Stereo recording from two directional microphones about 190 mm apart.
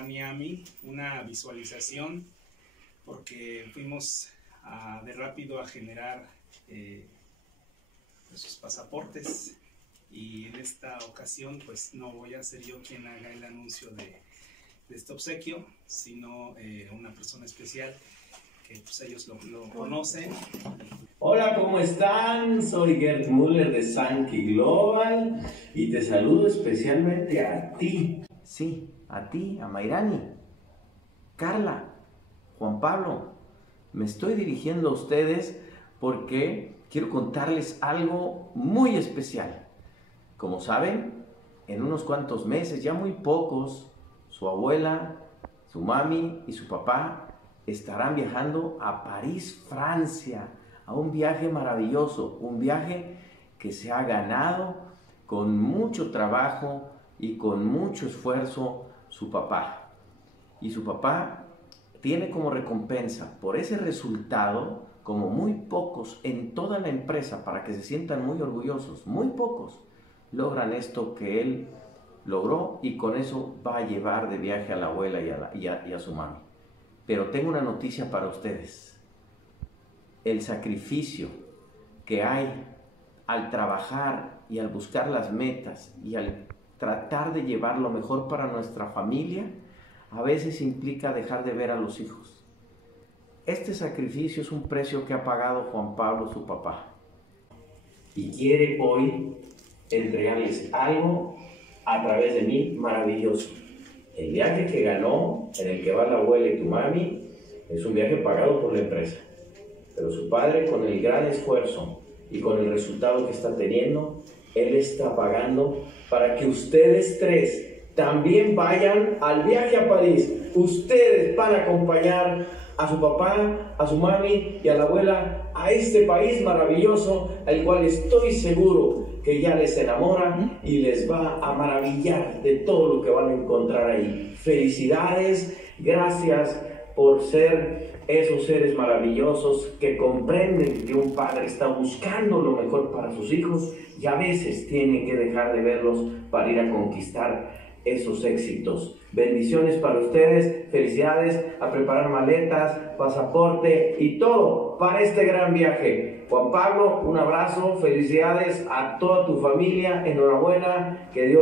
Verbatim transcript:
Miami, una visualización, porque fuimos a, de rápido a generar eh, pues, sus pasaportes, y en esta ocasión pues no voy a ser yo quien haga el anuncio de, de este obsequio, sino eh, una persona especial que pues, ellos lo, lo conocen. Hola, ¿cómo están? Soy Gerd Müller de Sankey Global y te saludo especialmente a ti. Sí, a ti, a Mayrani, Carla, Juan Pablo. Me estoy dirigiendo a ustedes porque quiero contarles algo muy especial. Como saben, en unos cuantos meses, ya muy pocos, su abuela, su mami y su papá estarán viajando a París, Francia, a un viaje maravilloso, un viaje que se ha ganado con mucho trabajo y con mucho esfuerzo su papá. Y su papá tiene como recompensa por ese resultado, como muy pocos en toda la empresa, para que se sientan muy orgullosos, muy pocos logran esto que él logró, y con eso va a llevar de viaje a la abuela y a, la, y a, y a su mami. Pero tengo una noticia para ustedes. El sacrificio que hay al trabajar y al buscar las metas y al tratar de llevar lo mejor para nuestra familia, a veces implica dejar de ver a los hijos. Este sacrificio es un precio que ha pagado Juan Pablo, su papá. Y quiere hoy entregarles algo a través de mí maravilloso. El viaje que ganó, en el que va la abuela y tu mami, es un viaje pagado por la empresa. Pero su padre, con el gran esfuerzo y con el resultado que está teniendo, él está pagando para que ustedes tres también vayan al viaje a París. Ustedes van a acompañar a su papá, a su mami y a la abuela a este país maravilloso, al cual estoy seguro que ya les enamora y les va a maravillar de todo lo que van a encontrar ahí. Felicidades, gracias por ser esos seres maravillosos que comprenden que un padre está buscando lo mejor para sus hijos y a veces tiene que dejar de verlos para ir a conquistar esos éxitos. Bendiciones para ustedes, felicidades, a preparar maletas, pasaporte y todo para este gran viaje. Juan Pablo, un abrazo, felicidades a toda tu familia, enhorabuena, que Dios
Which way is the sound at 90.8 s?
20° left (ahead or behind).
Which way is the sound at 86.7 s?
20° left (ahead or behind).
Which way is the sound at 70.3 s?
20° left (ahead or behind).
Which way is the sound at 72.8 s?
20° left (ahead or behind).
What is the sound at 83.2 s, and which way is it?
Speech, 20° left (ahead or behind).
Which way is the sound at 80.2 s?
20° left (ahead or behind).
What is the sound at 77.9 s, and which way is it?
Speech, 20° left (ahead or behind).